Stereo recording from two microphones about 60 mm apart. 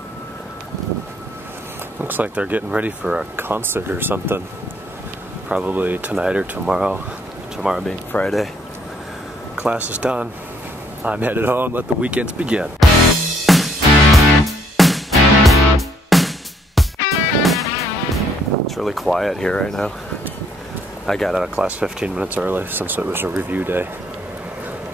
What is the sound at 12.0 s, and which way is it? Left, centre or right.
Speech, right.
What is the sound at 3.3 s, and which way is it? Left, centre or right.
Speech, right.